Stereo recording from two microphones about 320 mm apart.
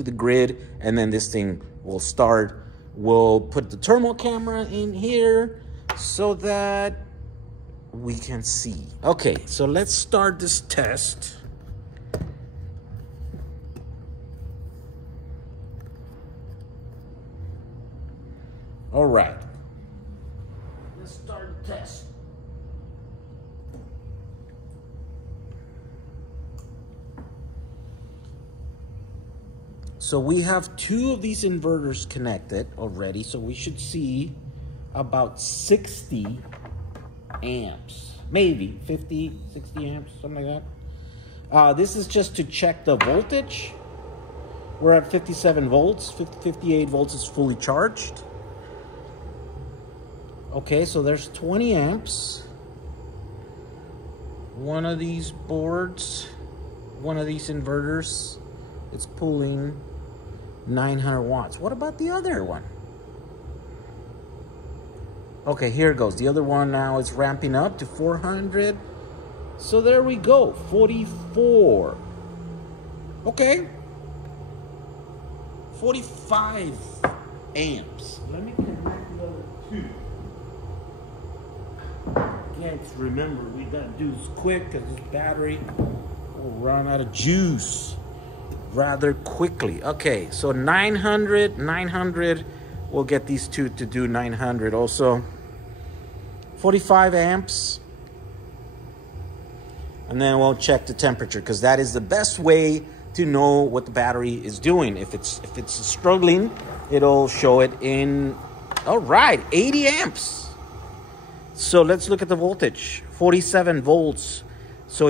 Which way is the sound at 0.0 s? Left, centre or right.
Centre.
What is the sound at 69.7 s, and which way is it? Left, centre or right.
Speech, centre.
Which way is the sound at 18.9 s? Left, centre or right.
Centre.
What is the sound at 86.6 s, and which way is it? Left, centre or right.
Speech, left.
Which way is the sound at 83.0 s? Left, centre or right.
Left.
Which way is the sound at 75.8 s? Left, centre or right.
Centre.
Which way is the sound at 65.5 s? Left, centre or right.
Centre.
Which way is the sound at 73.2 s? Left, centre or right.
Centre.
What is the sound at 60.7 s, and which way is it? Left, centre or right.
Speech, centre.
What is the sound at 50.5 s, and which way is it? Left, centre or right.
Speech, centre.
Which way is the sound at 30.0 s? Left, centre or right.
Centre.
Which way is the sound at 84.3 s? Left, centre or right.
Left.